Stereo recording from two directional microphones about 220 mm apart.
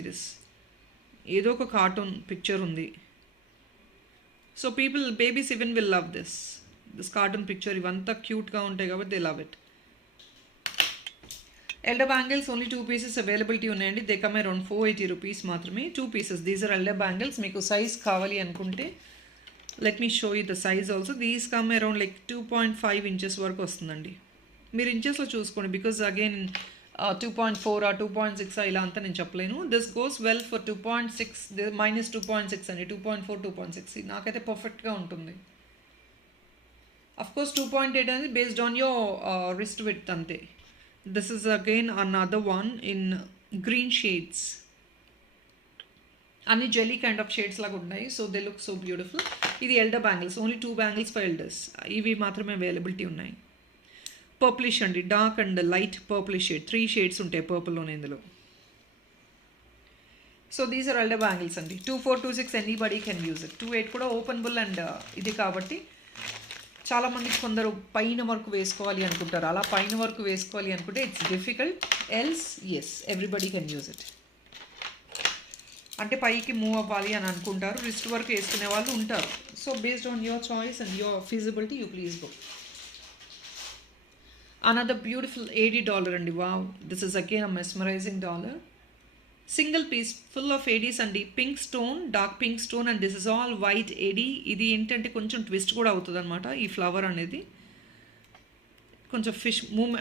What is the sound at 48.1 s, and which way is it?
Speech, 25° right (ahead or behind).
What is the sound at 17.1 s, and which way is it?
A woman's voice, centre (ahead or behind).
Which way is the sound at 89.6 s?
25° right (ahead or behind).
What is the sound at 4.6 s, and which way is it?
Speech, 30° right (ahead or behind).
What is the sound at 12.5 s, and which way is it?
Speech, 20° right (ahead or behind).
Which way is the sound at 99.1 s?
35° right (ahead or behind).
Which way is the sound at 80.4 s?
60° left (ahead or behind).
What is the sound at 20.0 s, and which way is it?
Speech, 30° right (ahead or behind).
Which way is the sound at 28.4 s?
30° right (ahead or behind).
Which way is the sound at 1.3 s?
30° right (ahead or behind).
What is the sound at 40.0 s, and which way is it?
Speech, 25° right (ahead or behind).